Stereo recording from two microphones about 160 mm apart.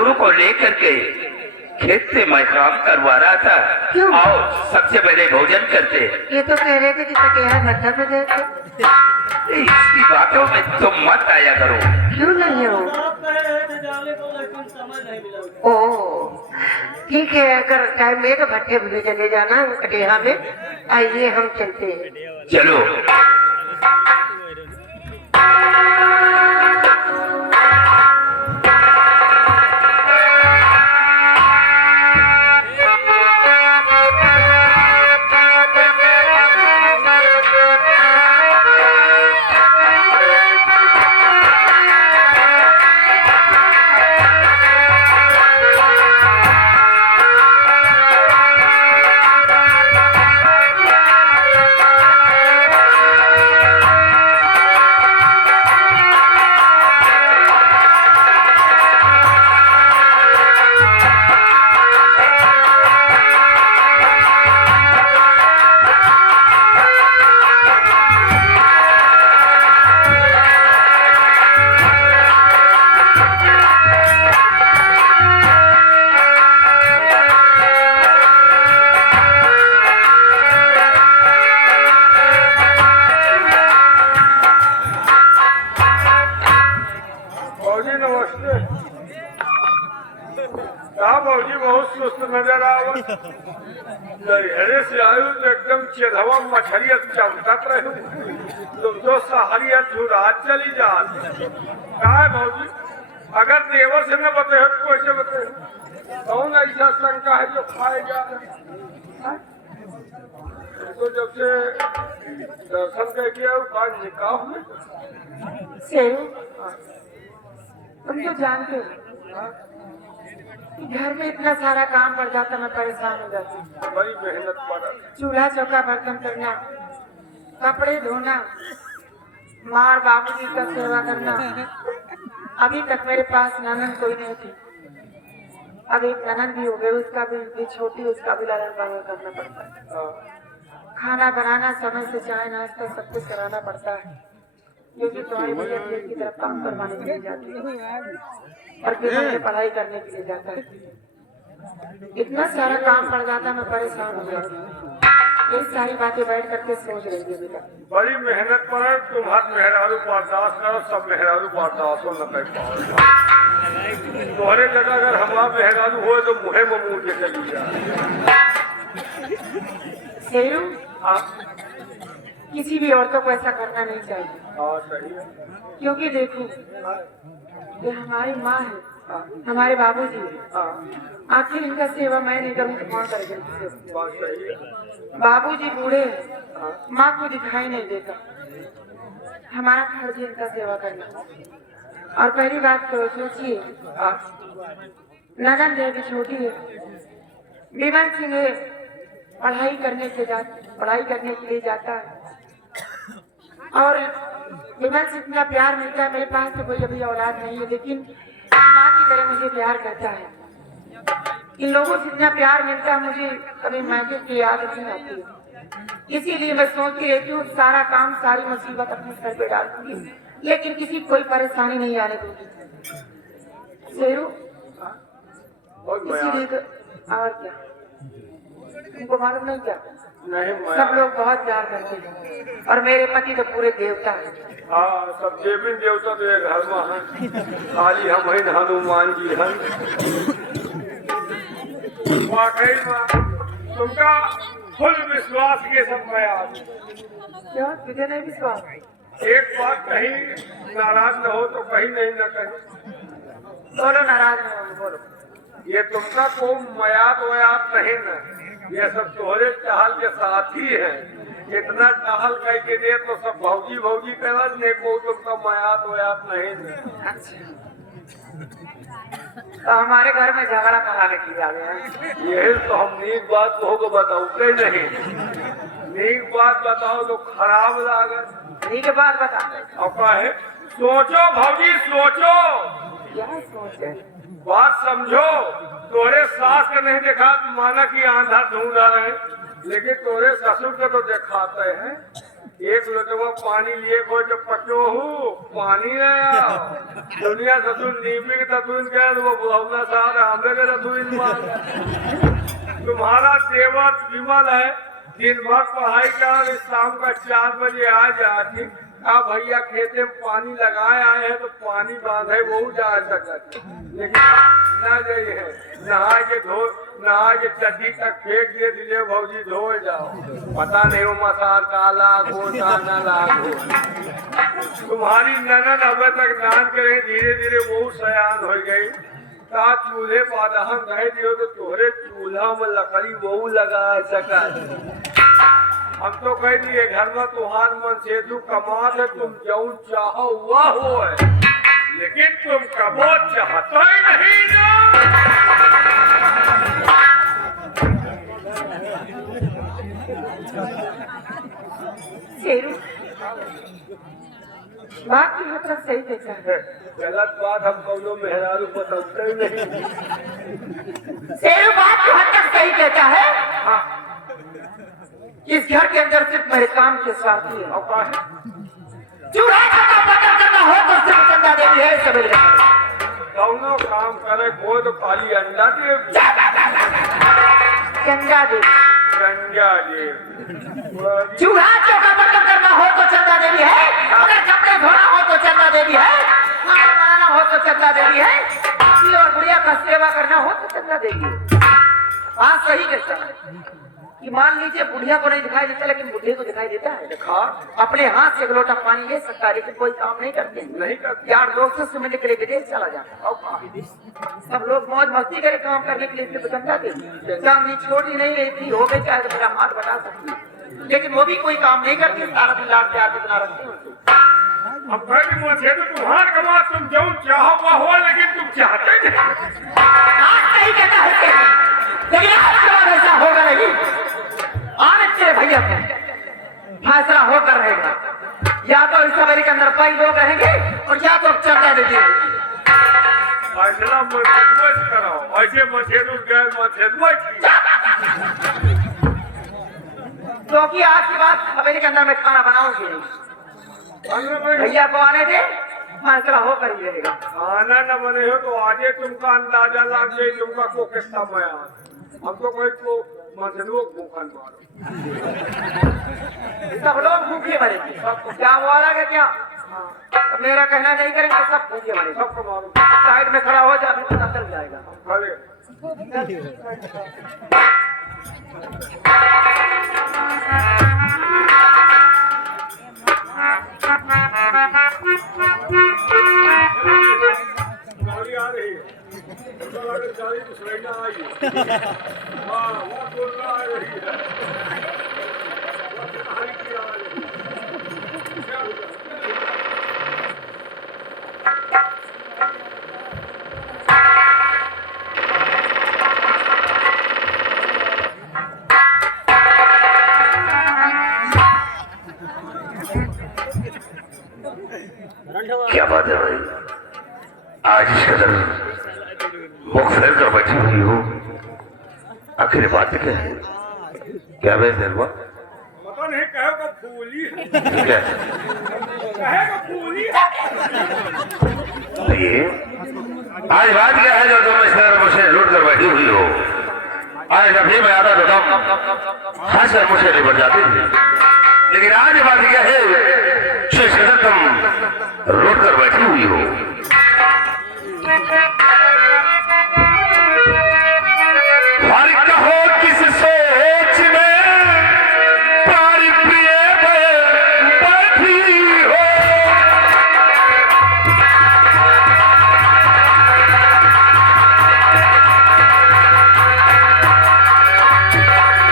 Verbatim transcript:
को लेकर के खेत से मैं काम करवा रहा था। आओ सबसे पहले भोजन करते। ये तो कह रहे थे कि मध्य प्रदेश इसकी बातों में तुम मत आया करो। क्यों नहीं हो? ओ ठीक है, अगर टाइम में तो भट्टे भी चले जाना कटेहा में। आइए हम चलते हैं। चलो। नजर आवत से आयु तो एकदम चेधवा मछरियत चमकत रहे। तुम तो सहरियत झुरात चली जात। काय भौजी अगर देवर से न बते हो तो कैसे बते हो? कौन ऐसा शंका है जो खाएगा? तो जब से दर्शन कर किया आज निकाह में तुम तो जानते हो घर में इतना सारा काम पड़ जाता, मैं परेशान हो जाती हूँ। बड़ी मेहनत पड़ा। चूल्हा चौका बर्तन करना, कपड़े धोना, मार बाबूजी का सेवा करना। अभी तक मेरे पास ननद कोई नहीं थी। अब एक ननद भी हो गई, उसका भी, भी छोटी, उसका भी लालन पालन करना पड़ता है। खाना बनाना, समय से चाय नाश्ता सब कुछ कराना पड़ता है, क्योंकि तुम्हारी भैया की तरफ काम करवाने के लिए जाती है और फिर मुझे पढ़ाई करने के लिए जाता है। इतना सारा काम पड़ जाता, मैं परेशान हो जाती हूँ। ये सारी बातें बैठ करके सोच रही थी बेटा। बड़ी मेहनत पर है, तुम्हारा मेहरारू बर्दाश्त करो, सब मेहरारू बर्दाश्त हो न कर पाओ। तुम्हारे जगह अगर हमारा मेहरारू हो तो मुहे में मुँह के चली जाए। किसी भी औरतों को ऐसा करना नहीं चाहिए। हाँ सही है। क्योंकि देखो ये हमारी माँ है, हमारे बाबूजी है। आखिर इनका सेवा मैं नहीं करूँ तो कौन करेगा? बाबूजी बूढ़े हैं, माँ को दिखाई नहीं देता। हमारा फर्ज है इनका सेवा करना। और पहली बात तो सोचिए, ननद है भी छोटी है, विमल सिंह है, पढ़ाई करने से जा पढ़ाई करने के लिए जाता है और विमल से इतना प्यार मिलता है। मेरे पास तो कोई अभी औलाद नहीं है, लेकिन माँ की तरह मुझे प्यार करता है। इन लोगों से इतना प्यार मिलता है, मुझे कभी मायके की याद नहीं आती है। इसीलिए मैं सोचती रहती हूँ सारा काम, सारी मुसीबत अपने सर पे डाल दूंगी, लेकिन किसी कोई परेशानी नहीं आने दूंगी। इसीलिए और क्या तुमको मालूम नहीं क्या? नहीं, सब लोग बहुत प्यार करते हैं और मेरे पति तो पूरे देवता हैं। हाँ सब देवी देवता तो एक घर में हैं, खाली हम ही हनुमान जी हैं। वाकई में तुमका फुल विश्वास के सब में आज। क्या तुझे नहीं विश्वास? एक बात कहीं नाराज न हो तो कहीं नहीं न कहीं। बोलो नाराज न हो, बोलो। ये तुमका को मयात वयात नहीं न, ये सब तोहरे चाहल के साथी है। इतना चाहल कह के दे तो सब भौजी भौजी कहला ने को तुमका मयात वयात नहीं न। अच्छा तो हमारे घर में झगड़ा कराने की जावे है। यही तो हम नीक बात को बताओ कहीं नहीं। नीक बात बताओ तो खराब लागे। नीक बात बता और क्या है? सोचो भौजी सोचो। क्या सोचे? बात समझो। तोरे सास का नहीं देखा, माना कि आंधा ढूंढ रहे, लेकिन तोरे ससुर का तो दिखाते हैं। एक लोटवा पानी लिए को जब पक्यो हूँ पानी आया दुनिया सतुन नीमी के ततुन क्या वो बुलावना सारे आंबे के ततुन मार तुम्हारा देवर विमल है दिन भर पढ़ाई कर शाम का चार बजे आ जाती अब भैया खेते में पानी लगाए आए हैं तो पानी बांधे वो जा सकते लेकिन ना गई है नहा के धो नहा के चड्डी तक फेंक दे दिले भौजी धो जाओ पता नहीं वो मसाल काला गोसा न लागो तुम्हारी ननद अब तक नान करे धीरे धीरे वो सयान हो गई ता चूल्हे पर हम रह दियो तो तोहरे चूल्हा में लकड़ी वो लगा सका हम तो कह दिए घर में तुहार मन से तू कमा है तुम जौन चाहो हुआ हो है लेकिन तुम कबो चाहते ही नहीं ना बात की मतलब सही देखा है गलत बात हम कौनो मेहरारू बताते ही नहीं शेरू बात की हद तक सही कहता है हाँ इस घर के अंदर सिर्फ मेरे काम के स्वार्थी है और कौन है चूड़ा का बदल करना हो तो सिर्फ चंदा देवी है सभी दोनों काम करे वो तो खाली अंडा देवी चंदा देवी चंदा देवी चूड़ा का बदल करना हो तो चंदा देवी है अगर कपड़े धोना हो तो चंदा देवी है खाना बनाना हो तो चंदा देवी है बाकी और बुढ़िया का सेवा करना हो तो चंदा देवी है बात सही कहता है कि मान लीजिए बुढ़िया को नहीं दिखाई देता लेकिन बुढ़े को दिखाई देता है देखा अपने हाथ से एक लोटा पानी ले सकता है लेकिन कोई काम नहीं करते नहीं करते यार दोस्तों से मिलने के लिए विदेश चला जाता और सब लोग मौज मस्ती करे काम करने के लिए चंदा देती चांदी छोटी नहीं रहती हो गई चाहे तो मेरा हाथ बता सकती लेकिन वो भी कोई काम नहीं करती सारा दिन लाड प्यार कितना रखते अब मुझे तो तुम्हार कमा तुम जो चाहो वह हो लेकिन तुम चाहते नहीं कहता है लेकिन ऐसा होगा नहीं आने तेरे भैया को फैसला होकर रहेगा या तो इस सवेरे के अंदर कई लोग रहेंगे और या तो चंदा दे दिए फैसला मत करो ऐसे मछेदू गैर मछेदू क्योंकि आज की बात सवेरे के अंदर मैं खाना बनाऊंगी भैया को आने दे फैसला होकर ही रहेगा खाना न बने हो तो आगे तुमका अंदाजा लग जाए तुमका को कितना मैं हम तो कोई को मछलू भूखन मारो सब लोग भूखे मरेंगे सबको क्या हुआ लगे क्या तो मेरा कहना नहीं करेंगे सब भूखे मरेंगे सबको मारो साइड में खड़ा हो जाए पता चल जाएगा गाड़ी आ रही है गाड़ी तो सही ना आई है हाँ वो बोलना आ रही है क्या बात है भाई आज इस कदर मुखफिर कर बैठी हुई हो आखिर बात क्या है क्या भाई दरबार पता नहीं कहेगा फूली क्या कहेगा फूली ये आज बात क्या है जो तुम इस कदर मुझसे लूट कर बैठी हुई हो आज जब भी मैं आता बताऊं हाँ सर मुझसे निपट जाती थी लेकिन आज बात क्या है जो इस कदर तुम लूट कर बैठी हुई हो हर कहो किस सोच में प्यारी प्रिय बैठी हो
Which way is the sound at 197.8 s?
30° right (ahead or behind).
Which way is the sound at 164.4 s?
30° right (ahead or behind).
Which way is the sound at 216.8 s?
25° right (ahead or behind).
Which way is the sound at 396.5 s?
30° right (ahead or behind).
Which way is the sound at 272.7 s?
25° right (ahead or behind).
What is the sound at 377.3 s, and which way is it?
Music, 25° right (ahead or behind).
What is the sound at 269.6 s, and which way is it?
A woman's voice, 30° right (ahead or behind).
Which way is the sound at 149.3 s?
30° right (ahead or behind).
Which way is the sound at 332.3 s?
30° right (ahead or behind).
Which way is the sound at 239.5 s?
50° left (ahead or behind).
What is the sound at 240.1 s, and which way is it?
Cough, 35° left (ahead or behind).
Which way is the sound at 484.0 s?
25° right (ahead or behind).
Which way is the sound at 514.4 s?
30° right (ahead or behind).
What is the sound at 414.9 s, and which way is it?
A man's voice, 30° right (ahead or behind).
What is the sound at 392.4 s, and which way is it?
A woman's voice, 30° right (ahead or behind).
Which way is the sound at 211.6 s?
30° right (ahead or behind).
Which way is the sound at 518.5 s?
20° left (ahead or behind).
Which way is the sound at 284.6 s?
35° right (ahead or behind).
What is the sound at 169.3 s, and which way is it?
Speech, 65° left (ahead or behind).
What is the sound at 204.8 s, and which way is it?
A woman's voice, 30° right (ahead or behind).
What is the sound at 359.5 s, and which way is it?
Speech, 50° left (ahead or behind).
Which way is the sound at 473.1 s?
30° right (ahead or behind).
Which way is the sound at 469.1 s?
30° right (ahead or behind).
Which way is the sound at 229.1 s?
25° right (ahead or behind).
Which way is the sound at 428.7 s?
30° right (ahead or behind).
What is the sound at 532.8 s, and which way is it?
A man's voice, 30° right (ahead or behind).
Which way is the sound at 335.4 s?
30° right (ahead or behind).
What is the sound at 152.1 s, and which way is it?
A woman's voice, 30° right (ahead or behind).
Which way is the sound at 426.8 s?
30° right (ahead or behind).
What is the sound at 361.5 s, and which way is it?
Chuckle, 30° right (ahead or behind).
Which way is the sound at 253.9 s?
25° right (ahead or behind).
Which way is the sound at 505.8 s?
30° right (ahead or behind).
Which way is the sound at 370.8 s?
30° right (ahead or behind).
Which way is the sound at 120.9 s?
30° right (ahead or behind).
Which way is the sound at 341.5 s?
30° right (ahead or behind).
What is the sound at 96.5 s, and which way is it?
A man's voice, 30° right (ahead or behind).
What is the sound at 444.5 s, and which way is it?
A woman's voice, 30° right (ahead or behind).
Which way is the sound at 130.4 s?
15° right (ahead or behind).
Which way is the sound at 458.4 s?
30° right (ahead or behind).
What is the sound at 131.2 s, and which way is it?
A man's voice, 40° right (ahead or behind).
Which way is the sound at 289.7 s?
20° right (ahead or behind).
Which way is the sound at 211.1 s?
10° right (ahead or behind).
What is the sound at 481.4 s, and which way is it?
Speech, 50° left (ahead or behind).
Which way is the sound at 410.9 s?
30° right (ahead or behind).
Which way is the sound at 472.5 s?
10° right (ahead or behind).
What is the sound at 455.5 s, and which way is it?
Speech, 65° right (ahead or behind).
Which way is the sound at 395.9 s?
30° right (ahead or behind).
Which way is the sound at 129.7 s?
30° right (ahead or behind).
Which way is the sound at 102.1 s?
30° right (ahead or behind).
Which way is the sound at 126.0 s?
30° right (ahead or behind).